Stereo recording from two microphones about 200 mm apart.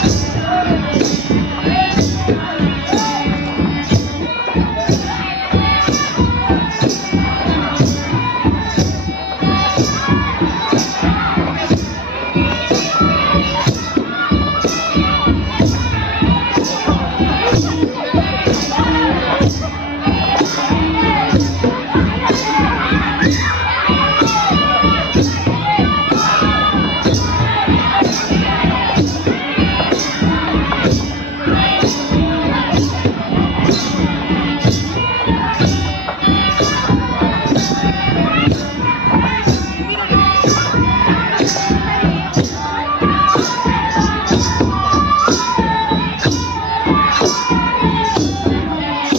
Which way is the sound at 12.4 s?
55° right (ahead or behind).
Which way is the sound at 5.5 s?
55° right (ahead or behind).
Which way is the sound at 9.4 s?
55° right (ahead or behind).